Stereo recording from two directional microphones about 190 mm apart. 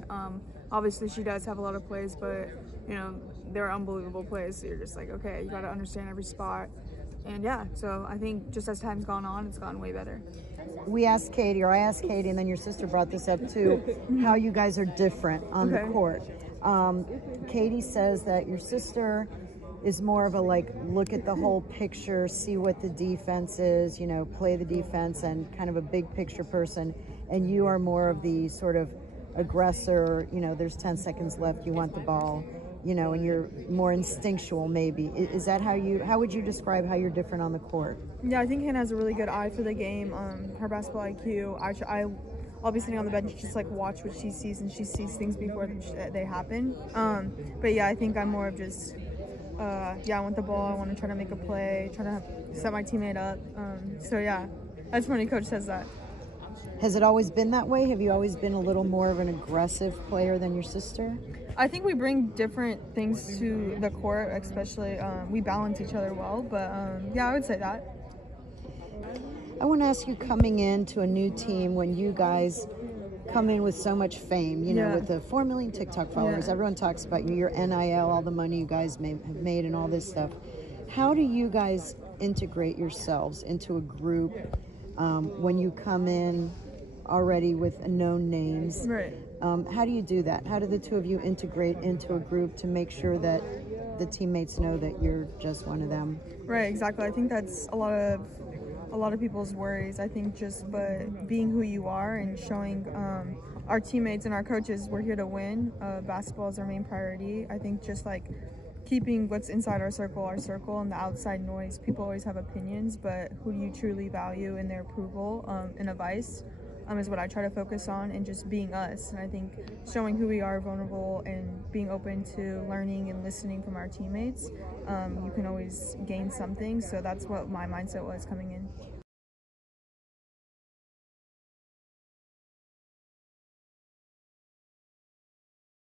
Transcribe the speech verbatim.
Um, obviously she does have a lot of plays, but you know, they're unbelievable plays. So you're just like, okay, you got to understand every spot. And yeah, so I think just as time's gone on, it's gotten way better. We asked Katie, or I asked Katie, and then your sister brought this up too, how you guys are different on okay. the court. Um, Katie says that your sister is more of a like, look at the whole picture, see what the defense is, you know, play the defense, and kind of a big picture person. And you are more of the sort of aggressor, you know, there's ten seconds left, you want the ball, you know, and you're more instinctual maybe. Is that how you, how would you describe how you're different on the court? Yeah, I think Hannah has a really good eye for the game. Um, her basketball I Q, I, I, I'll be sitting on the bench, just like watch what she sees, and she sees things before they happen. Um, but yeah, I think I'm more of just, uh, yeah, I want the ball, I want to try to make a play, try to have, set my teammate up. Um, so yeah, that's funny coach says that. Has it always been that way? Have you always been a little more of an aggressive player than your sister? I think we bring different things to the court, especially um, we balance each other well, but um, yeah, I would say that. I want to ask you, coming into a new team, when you guys come in with so much fame, you know, yeah. with the four million TikTok followers, yeah. everyone talks about you, your N I L, all the money you guys may, have made and all this stuff. How do you guys integrate yourselves into a group um, when you come in already with known names? Right. Um, how do you do that? How do the two of you integrate into a group to make sure that the teammates know that you're just one of them? Right, exactly. I think that's a lot of a lot of people's worries. I think just but being who you are and showing um, our teammates and our coaches we're here to win. Uh, basketball is our main priority. I think just like keeping what's inside our circle our circle and the outside noise. People always have opinions, but who do you truly value in their approval um, and advice? Um, is what I try to focus on, and just being us. And I think showing who we are, vulnerable, and being open to learning and listening from our teammates, um, you can always gain something. So that's what my mindset was coming in.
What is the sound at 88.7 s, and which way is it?
A woman's voice, 10° right (ahead or behind).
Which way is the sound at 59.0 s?
30° right (ahead or behind).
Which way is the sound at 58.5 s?
45° right (ahead or behind).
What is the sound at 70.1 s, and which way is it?
A woman's voice, 35° right (ahead or behind).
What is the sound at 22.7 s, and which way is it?
A woman's voice, 30° right (ahead or behind).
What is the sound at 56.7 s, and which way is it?
A man's voice, 30° right (ahead or behind).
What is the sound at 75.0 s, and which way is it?
A woman's voice, 40° right (ahead or behind).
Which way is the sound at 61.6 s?
Centre (ahead or behind).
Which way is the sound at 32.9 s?
30° right (ahead or behind).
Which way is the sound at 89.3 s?
30° right (ahead or behind).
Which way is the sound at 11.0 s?
30° right (ahead or behind).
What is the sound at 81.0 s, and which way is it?
A woman's voice, 35° right (ahead or behind).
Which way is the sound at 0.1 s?
Centre (ahead or behind).